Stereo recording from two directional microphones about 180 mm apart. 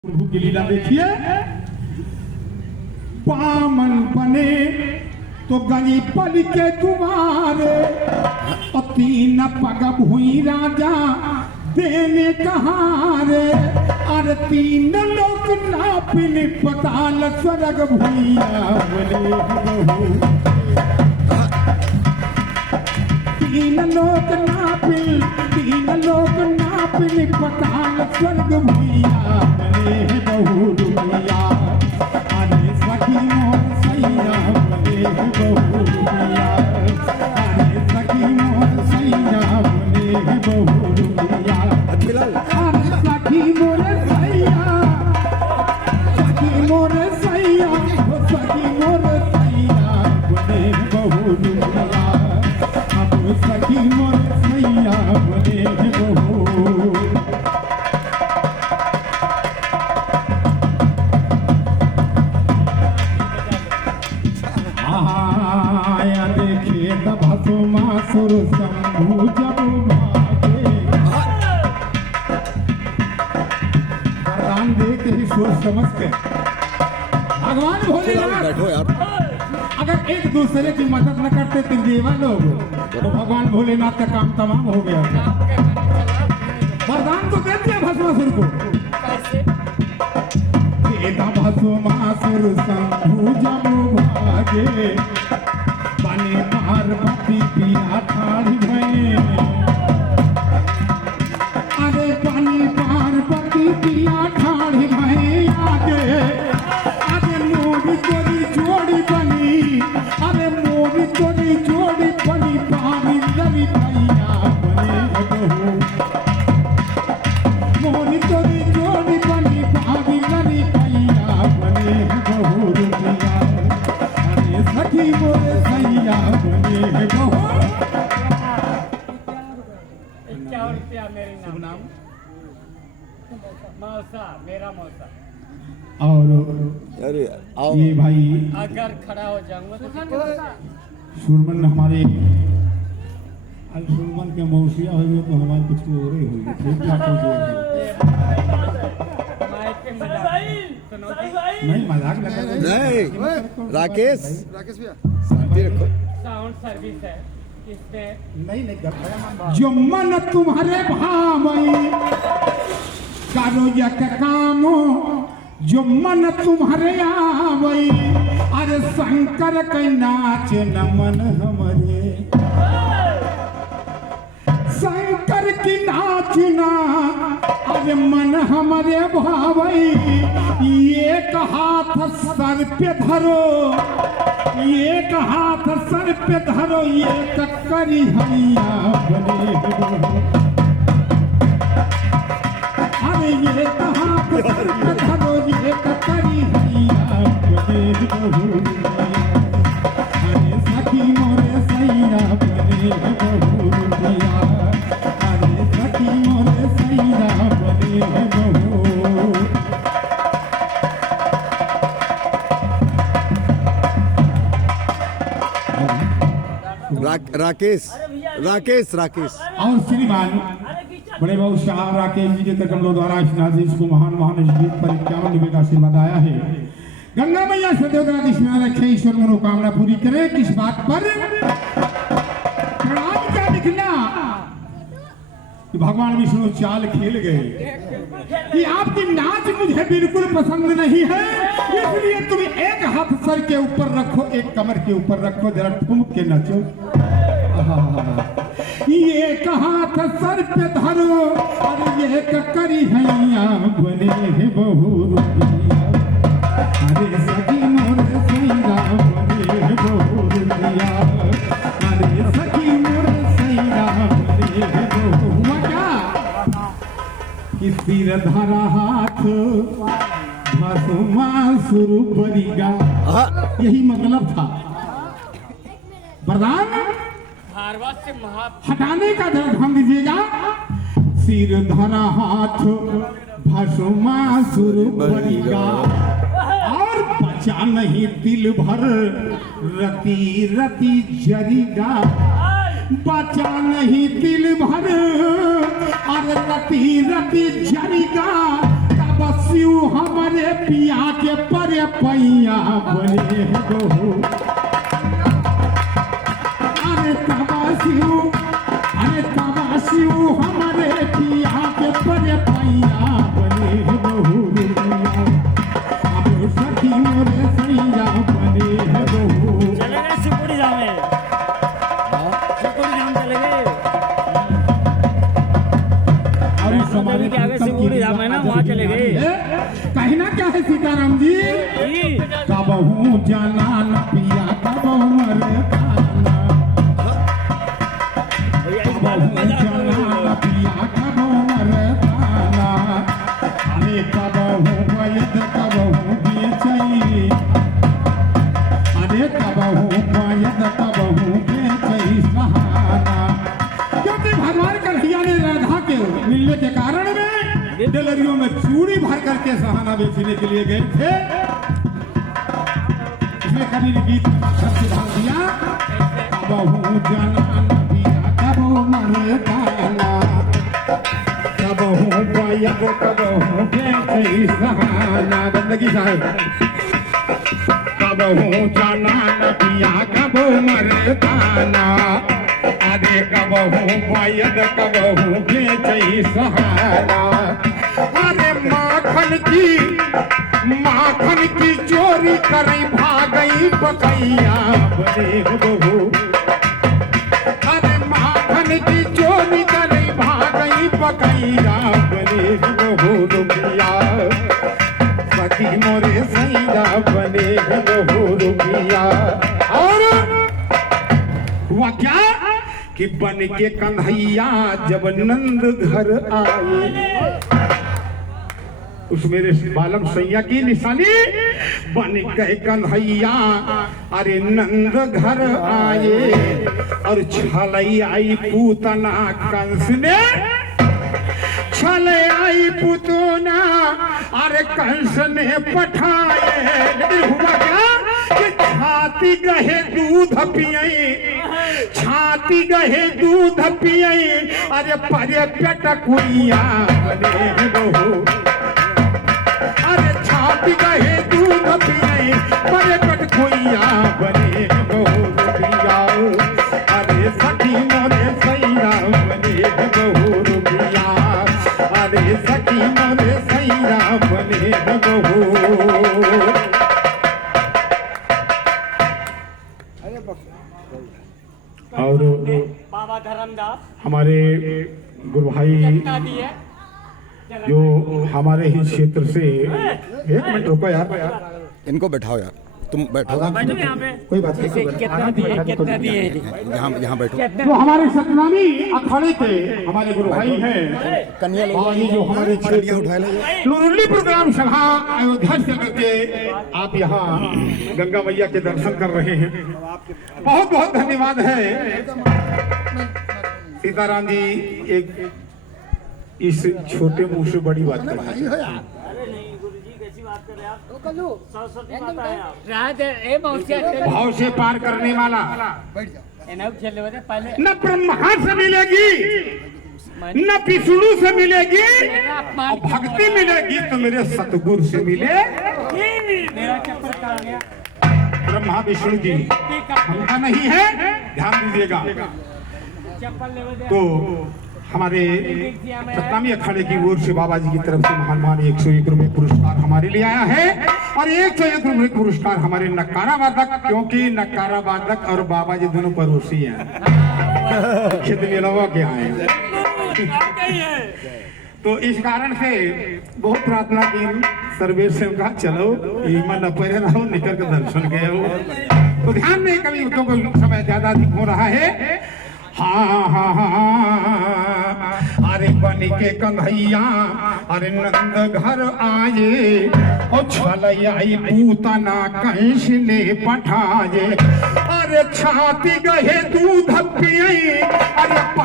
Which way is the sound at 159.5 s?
20° right (ahead or behind).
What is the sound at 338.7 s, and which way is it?
Music, 30° right (ahead or behind).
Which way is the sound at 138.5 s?
20° right (ahead or behind).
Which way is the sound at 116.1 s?
20° right (ahead or behind).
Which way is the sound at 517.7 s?
40° right (ahead or behind).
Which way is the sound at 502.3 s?
25° right (ahead or behind).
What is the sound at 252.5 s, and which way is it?
A man's voice, 20° right (ahead or behind).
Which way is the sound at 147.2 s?
20° right (ahead or behind).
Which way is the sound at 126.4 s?
20° right (ahead or behind).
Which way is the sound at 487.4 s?
30° right (ahead or behind).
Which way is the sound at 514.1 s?
30° right (ahead or behind).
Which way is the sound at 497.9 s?
10° right (ahead or behind).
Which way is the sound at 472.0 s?
25° right (ahead or behind).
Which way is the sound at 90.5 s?
20° right (ahead or behind).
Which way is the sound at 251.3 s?
15° right (ahead or behind).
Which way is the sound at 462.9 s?
25° right (ahead or behind).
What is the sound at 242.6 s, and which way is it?
A man's voice, 25° right (ahead or behind).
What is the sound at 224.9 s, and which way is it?
A man's voice, 20° right (ahead or behind).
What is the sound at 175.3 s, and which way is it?
Music, 20° right (ahead or behind).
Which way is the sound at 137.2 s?
40° right (ahead or behind).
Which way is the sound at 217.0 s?
45° right (ahead or behind).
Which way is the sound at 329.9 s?
15° right (ahead or behind).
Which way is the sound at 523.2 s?
20° right (ahead or behind).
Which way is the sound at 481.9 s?
50° right (ahead or behind).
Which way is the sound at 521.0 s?
20° right (ahead or behind).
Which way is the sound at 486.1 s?
40° right (ahead or behind).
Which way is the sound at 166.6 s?
25° right (ahead or behind).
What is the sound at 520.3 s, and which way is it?
A man's voice, 90° right.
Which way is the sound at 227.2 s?
20° right (ahead or behind).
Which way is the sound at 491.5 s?
25° right (ahead or behind).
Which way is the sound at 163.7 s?
20° right (ahead or behind).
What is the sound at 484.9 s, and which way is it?
A man's voice, 25° right (ahead or behind).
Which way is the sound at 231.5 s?
20° right (ahead or behind).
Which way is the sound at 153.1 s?
20° right (ahead or behind).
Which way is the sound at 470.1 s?
20° right (ahead or behind).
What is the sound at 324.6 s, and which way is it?
Music, 15° right (ahead or behind).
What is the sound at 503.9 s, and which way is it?
A man's voice, 25° right (ahead or behind).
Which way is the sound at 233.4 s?
20° right (ahead or behind).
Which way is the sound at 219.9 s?
25° right (ahead or behind).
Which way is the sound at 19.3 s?
20° right (ahead or behind).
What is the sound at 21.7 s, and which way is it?
Music, 20° right (ahead or behind).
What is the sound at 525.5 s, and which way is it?
Run, 20° right (ahead or behind).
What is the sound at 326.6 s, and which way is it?
Speech, 30° right (ahead or behind).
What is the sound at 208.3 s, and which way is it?
Music, 20° right (ahead or behind).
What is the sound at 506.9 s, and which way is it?
A man's voice, 30° right (ahead or behind).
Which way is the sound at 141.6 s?
20° right (ahead or behind).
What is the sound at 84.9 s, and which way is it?
Music, 20° right (ahead or behind).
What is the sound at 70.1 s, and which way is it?
Music, 15° right (ahead or behind).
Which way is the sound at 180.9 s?
20° right (ahead or behind).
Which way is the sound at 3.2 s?
20° right (ahead or behind).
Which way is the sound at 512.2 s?
15° right (ahead or behind).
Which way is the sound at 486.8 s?
55° right (ahead or behind).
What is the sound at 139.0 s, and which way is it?
A man's voice, 20° right (ahead or behind).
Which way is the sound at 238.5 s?
20° right (ahead or behind).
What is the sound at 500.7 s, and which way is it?
A man's voice, 25° right (ahead or behind).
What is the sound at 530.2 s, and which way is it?
A man's voice, 20° right (ahead or behind).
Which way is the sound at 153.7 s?
40° right (ahead or behind).